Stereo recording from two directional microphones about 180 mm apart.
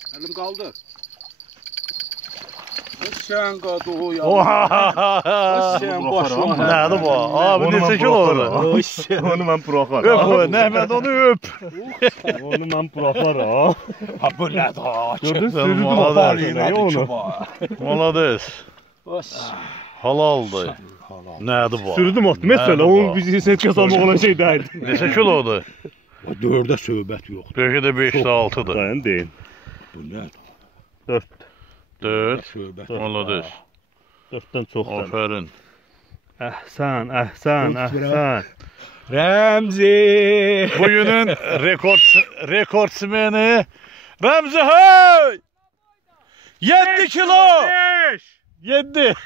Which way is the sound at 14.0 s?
20° left (ahead or behind).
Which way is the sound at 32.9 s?
10° right (ahead or behind).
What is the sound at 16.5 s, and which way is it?
Speech, 20° left (ahead or behind).